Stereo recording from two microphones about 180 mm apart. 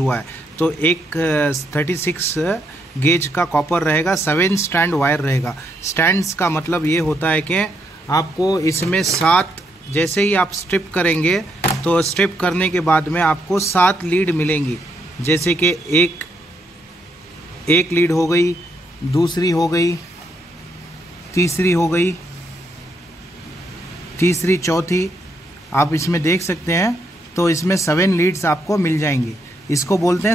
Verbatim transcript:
हुआ है। तो एक थर्टी सिक्स गेज का कॉपर रहेगा, सेवन स्टैंड वायर रहेगा। स्टैंड्स का मतलब ये होता है कि आपको इसमें सात, जैसे ही आप स्ट्रिप करेंगे तो स्ट्रिप करने के बाद में आपको सात लीड मिलेंगी। जैसे कि एक एक लीड हो गई, दूसरी हो गई, तीसरी हो गई, तीसरी, चौथी, आप इसमें देख सकते हैं। तो इसमें सेवन लीड्स आपको मिल जाएंगी। इसको बोलते हैं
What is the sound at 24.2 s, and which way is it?
Speech, 15° left (ahead or behind).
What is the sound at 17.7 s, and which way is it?
Speech, 15° left (ahead or behind).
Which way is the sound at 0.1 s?
10° left (ahead or behind).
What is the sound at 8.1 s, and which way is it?
Speech, 20° left (ahead or behind).